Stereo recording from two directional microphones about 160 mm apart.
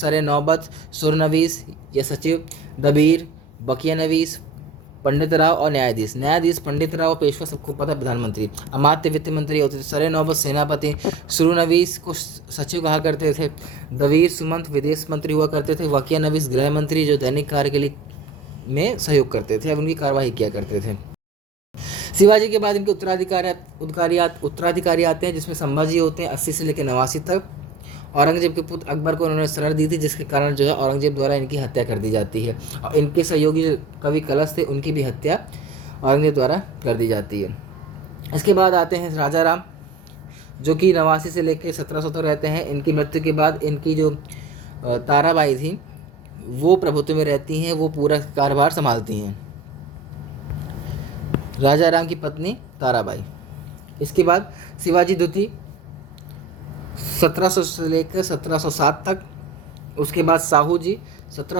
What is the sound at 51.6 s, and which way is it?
Speech, 35° right (ahead or behind).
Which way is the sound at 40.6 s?
35° right (ahead or behind).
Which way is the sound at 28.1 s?
50° right (ahead or behind).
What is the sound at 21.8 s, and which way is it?
A man's voice, 30° right (ahead or behind).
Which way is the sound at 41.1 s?
30° right (ahead or behind).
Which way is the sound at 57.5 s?
35° right (ahead or behind).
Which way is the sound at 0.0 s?
30° right (ahead or behind).